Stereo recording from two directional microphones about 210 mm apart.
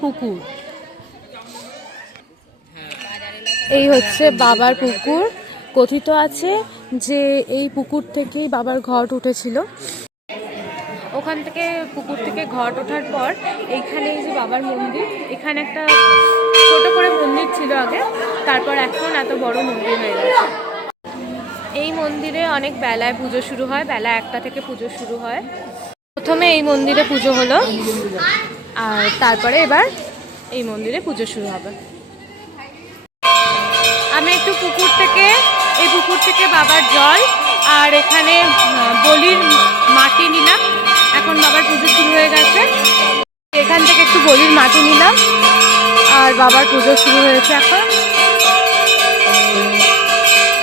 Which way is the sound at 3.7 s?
10° left (ahead or behind).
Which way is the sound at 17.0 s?
5° left (ahead or behind).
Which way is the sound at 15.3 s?
5° left (ahead or behind).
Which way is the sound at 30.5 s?
5° left (ahead or behind).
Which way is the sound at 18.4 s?
10° left (ahead or behind).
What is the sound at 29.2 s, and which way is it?
Speech, 15° left (ahead or behind).